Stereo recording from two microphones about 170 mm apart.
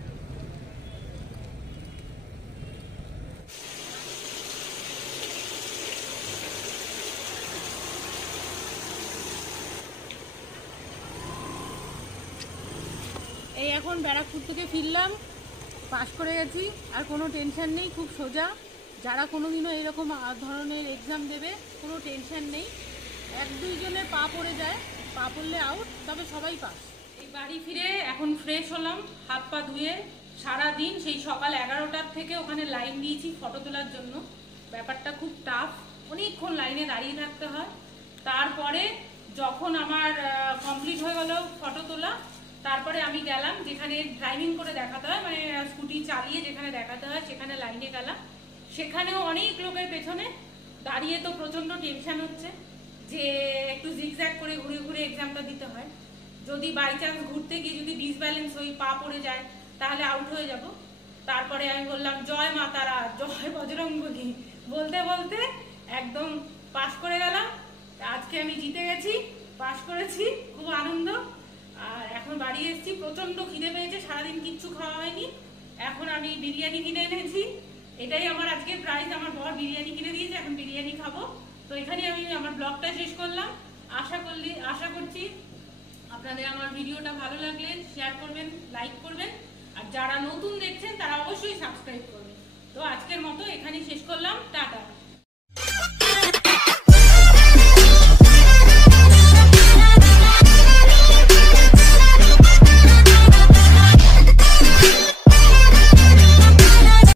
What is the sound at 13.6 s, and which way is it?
Speech, 35° right (ahead or behind).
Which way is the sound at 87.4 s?
5° right (ahead or behind).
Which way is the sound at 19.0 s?
25° right (ahead or behind).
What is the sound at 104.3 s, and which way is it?
Music, centre (ahead or behind).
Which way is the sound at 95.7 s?
Centre (ahead or behind).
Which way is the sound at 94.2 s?
Centre (ahead or behind).